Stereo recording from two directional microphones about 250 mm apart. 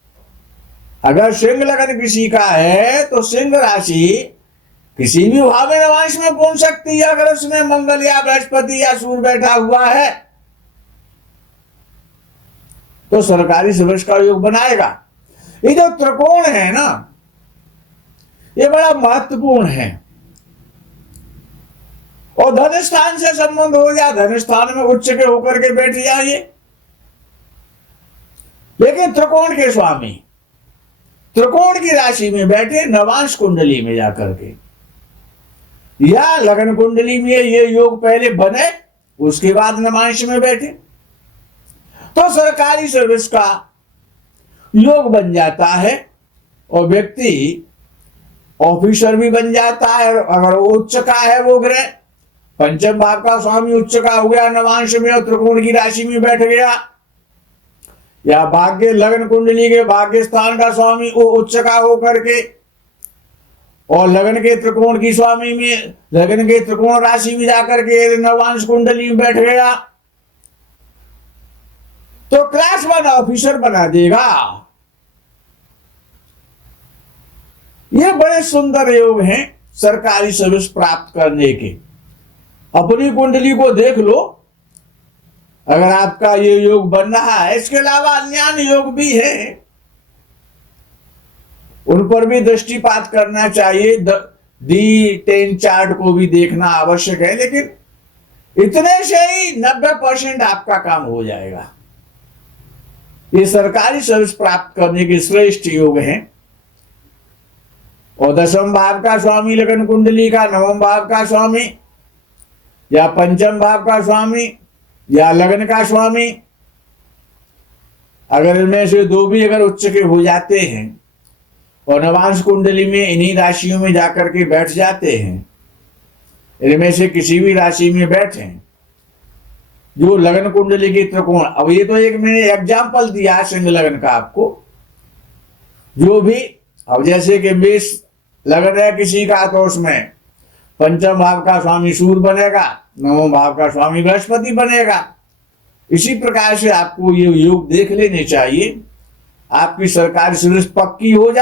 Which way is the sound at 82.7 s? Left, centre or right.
Left.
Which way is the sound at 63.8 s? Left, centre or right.
Left.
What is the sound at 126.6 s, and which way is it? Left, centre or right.
A man's voice, left.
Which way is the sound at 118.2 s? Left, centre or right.
Left.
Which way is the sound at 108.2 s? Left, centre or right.
Left.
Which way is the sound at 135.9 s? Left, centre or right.
Left.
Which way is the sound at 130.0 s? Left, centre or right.
Left.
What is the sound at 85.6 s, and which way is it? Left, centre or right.
A man's voice, left.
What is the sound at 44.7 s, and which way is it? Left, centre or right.
A man's voice, left.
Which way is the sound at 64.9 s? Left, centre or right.
Left.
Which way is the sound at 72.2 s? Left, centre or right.
Left.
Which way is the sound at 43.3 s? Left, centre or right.
Left.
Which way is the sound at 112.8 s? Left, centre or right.
Left.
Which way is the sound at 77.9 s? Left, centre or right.
Left.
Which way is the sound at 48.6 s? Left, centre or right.
Left.